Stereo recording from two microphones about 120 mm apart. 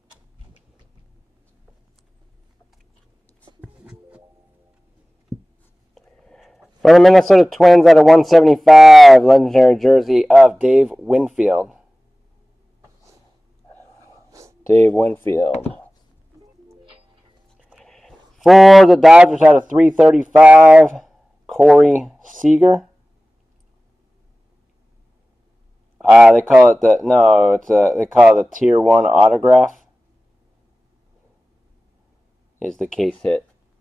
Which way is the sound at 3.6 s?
10° right (ahead or behind).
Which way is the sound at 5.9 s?
5° left (ahead or behind).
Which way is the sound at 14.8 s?
15° left (ahead or behind).